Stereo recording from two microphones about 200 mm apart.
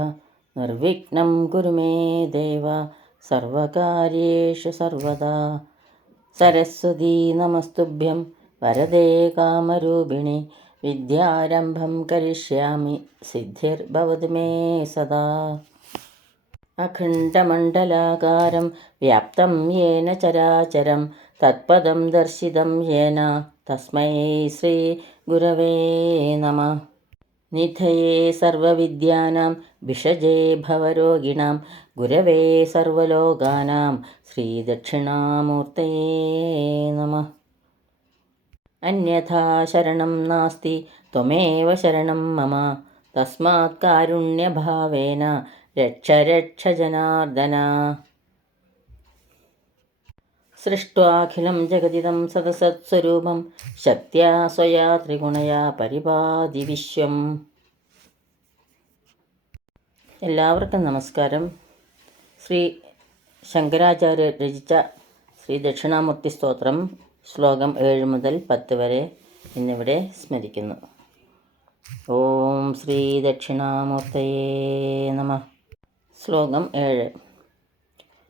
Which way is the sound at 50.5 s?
30° right (ahead or behind).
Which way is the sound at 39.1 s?
30° right (ahead or behind).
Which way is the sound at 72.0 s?
30° right (ahead or behind).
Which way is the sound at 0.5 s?
25° right (ahead or behind).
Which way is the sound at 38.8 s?
30° right (ahead or behind).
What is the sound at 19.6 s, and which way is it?
Speech, 30° right (ahead or behind).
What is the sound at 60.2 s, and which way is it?
Speech, 30° right (ahead or behind).